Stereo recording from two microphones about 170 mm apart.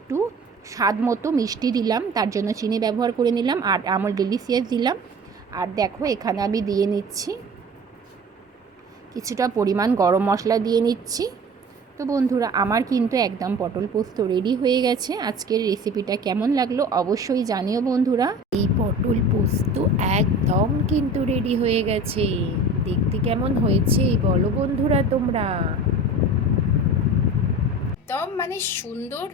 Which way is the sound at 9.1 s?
20° right (ahead or behind).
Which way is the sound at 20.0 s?
40° right (ahead or behind).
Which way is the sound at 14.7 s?
25° right (ahead or behind).